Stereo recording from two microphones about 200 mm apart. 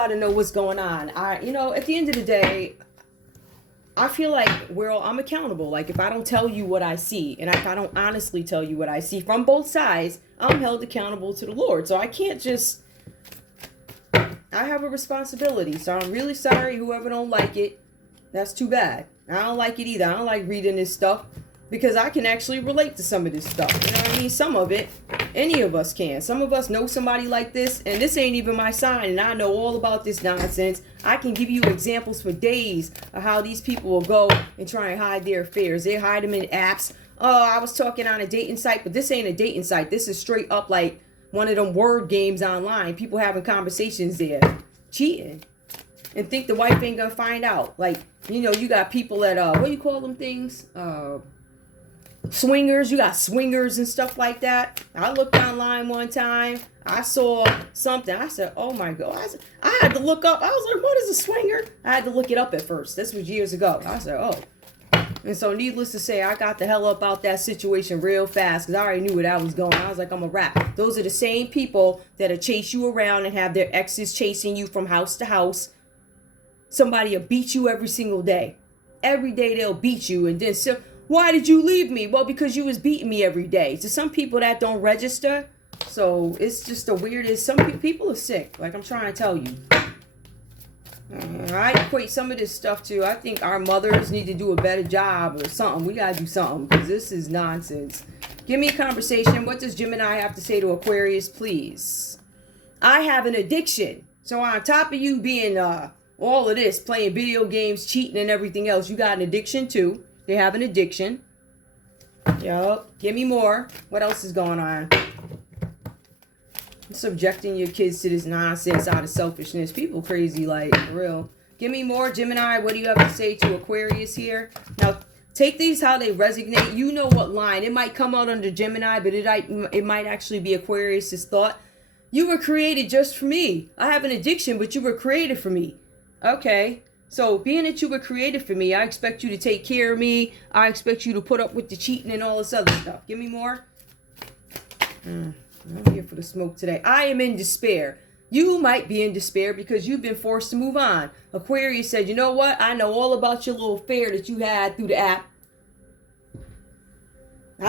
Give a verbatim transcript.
to know what's going on. I, you know, at the end of the day, I feel like we're all, I'm accountable. Like if I don't tell you what I see, and if I don't honestly tell you what I see from both sides, I'm held accountable to the Lord. So I can't just, I have a responsibility. So I'm really sorry whoever don't like it. That's too bad. I don't like it either. I don't like reading this stuff because I can actually relate to some of this stuff. You know what I mean? Some of it, any of us can. Some of us know somebody like this, and this ain't even my sign, and I know all about this nonsense. I can give you examples for days of how these people will go and try and hide their affairs. They hide them in apps. Oh, I was talking on a dating site, but this ain't a dating site. This is straight up like one of them word games online. People having conversations there. Cheating. And think the wife ain't gonna find out. Like, you know, you got people at, uh, what do you call them things? Uh... Swingers, you got swingers and stuff like that. I looked online one time. I saw something. I said, oh my God. I, said, I had to look up. I was like, what is a swinger? I had to look it up at first. This was years ago. I said, oh. And so needless to say, I got the hell up out that situation real fast because I already knew where that was going. I was like, I'm a wrap. Those are the same people that'll chase you around and have their exes chasing you from house to house. Somebody will beat you every single day. Every day they'll beat you and then still... Why did you leave me? Well, because you was beating me every day. To some people that don't register. So it's just the weirdest. Some pe- people are sick. Like I'm trying to tell you. Uh, I equate some of this stuff to, I think our mothers need to do a better job or something. We got to do something because this is nonsense. Give me a conversation. What does Gemini have to say to Aquarius, please? I have an addiction. So on top of you being uh, all of this, playing video games, cheating and everything else, you got an addiction too. They have an addiction. Yup. Give me more. What else is going on? Subjecting your kids to this nonsense out of selfishness. People crazy, like, for real. Give me more, Gemini. What do you have to say to Aquarius here? Now, take these how they resonate. You know what line. It might come out under Gemini, but it, it might actually be Aquarius's thought. You were created just for me. I have an addiction, but you were created for me. Okay. So being that you were created for me, I expect you to take care of me. I expect you to put up with the cheating and all this other stuff. Give me more. Mm, I'm here for the smoke today. I am in despair. You might be in despair because you've been forced to move on. Aquarius said, you know what? I know all about your little affair that you had through the app.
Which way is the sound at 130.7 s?
55° right (ahead or behind).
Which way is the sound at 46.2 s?
40° right (ahead or behind).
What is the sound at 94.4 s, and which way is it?
Speech, 40° right (ahead or behind).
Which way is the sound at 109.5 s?
50° right (ahead or behind).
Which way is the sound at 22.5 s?
40° right (ahead or behind).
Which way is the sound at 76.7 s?
40° right (ahead or behind).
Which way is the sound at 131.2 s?
45° right (ahead or behind).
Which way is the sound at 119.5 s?
45° right (ahead or behind).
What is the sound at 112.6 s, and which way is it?
Speech, 40° right (ahead or behind).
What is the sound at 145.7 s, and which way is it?
Speech, 45° right (ahead or behind).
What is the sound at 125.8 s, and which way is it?
Speech, 45° right (ahead or behind).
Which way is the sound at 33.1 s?
40° right (ahead or behind).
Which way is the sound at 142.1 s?
45° right (ahead or behind).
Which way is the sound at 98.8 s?
50° right (ahead or behind).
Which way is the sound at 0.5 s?
30° right (ahead or behind).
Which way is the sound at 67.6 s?
40° right (ahead or behind).